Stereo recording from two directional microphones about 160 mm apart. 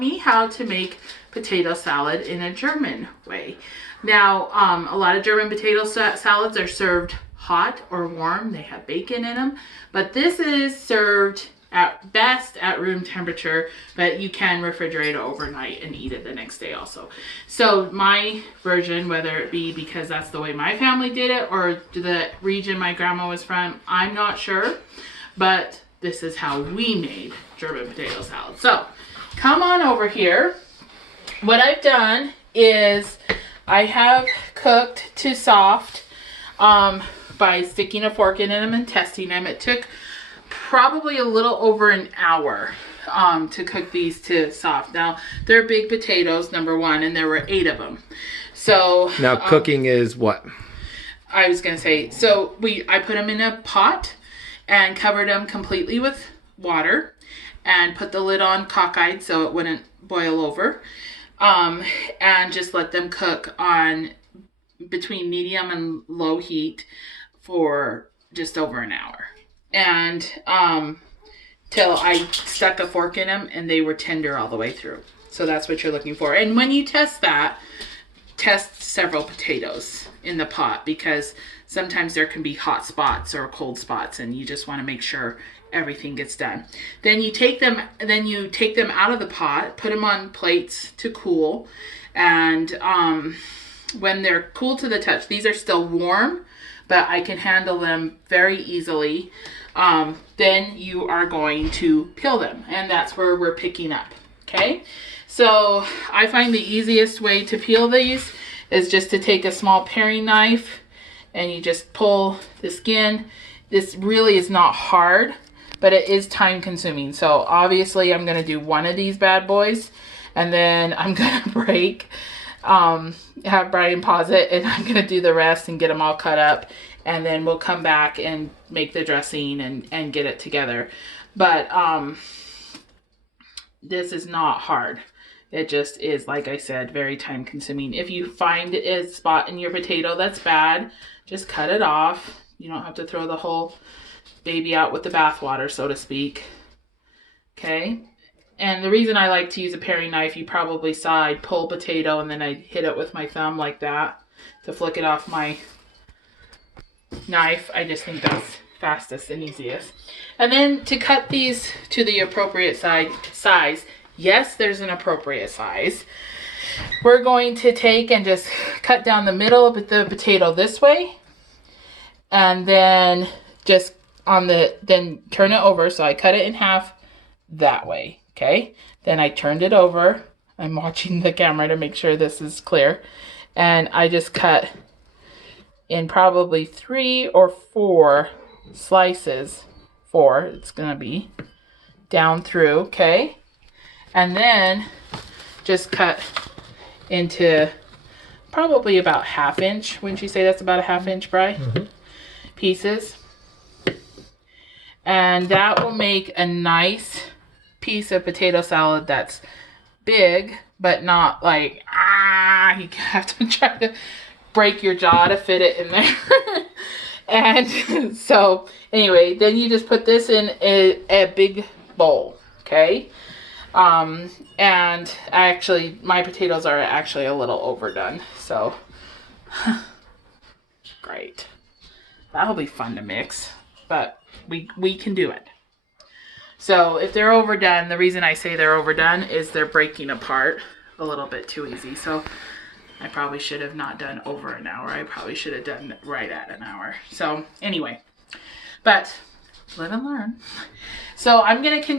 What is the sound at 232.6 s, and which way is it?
Speech, 5° left (ahead or behind).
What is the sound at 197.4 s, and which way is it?
Speech, centre (ahead or behind).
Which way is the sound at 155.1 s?
10° right (ahead or behind).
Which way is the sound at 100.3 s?
5° left (ahead or behind).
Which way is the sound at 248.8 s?
15° left (ahead or behind).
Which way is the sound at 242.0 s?
10° left (ahead or behind).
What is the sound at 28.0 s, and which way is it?
Speech, 5° left (ahead or behind).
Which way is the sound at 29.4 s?
15° left (ahead or behind).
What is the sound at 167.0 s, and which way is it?
A woman's voice, 5° right (ahead or behind).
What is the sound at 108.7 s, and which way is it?
A woman's voice, 5° right (ahead or behind).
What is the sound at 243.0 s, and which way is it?
Speech, centre (ahead or behind).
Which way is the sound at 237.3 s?
10° left (ahead or behind).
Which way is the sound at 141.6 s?
10° right (ahead or behind).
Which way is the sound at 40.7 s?
Centre (ahead or behind).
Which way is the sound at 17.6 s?
5° left (ahead or behind).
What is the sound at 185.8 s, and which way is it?
A woman's voice, 30° right (ahead or behind).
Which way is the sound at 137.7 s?
5° right (ahead or behind).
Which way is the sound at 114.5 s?
10° right (ahead or behind).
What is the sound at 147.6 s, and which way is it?
A woman's voice, 10° right (ahead or behind).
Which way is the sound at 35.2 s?
20° right (ahead or behind).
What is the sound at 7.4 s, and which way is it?
Speech, 5° left (ahead or behind).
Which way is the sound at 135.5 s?
5° right (ahead or behind).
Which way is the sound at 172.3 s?
25° right (ahead or behind).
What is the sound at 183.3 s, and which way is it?
Speech, 25° right (ahead or behind).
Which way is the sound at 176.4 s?
30° right (ahead or behind).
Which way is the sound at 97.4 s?
15° left (ahead or behind).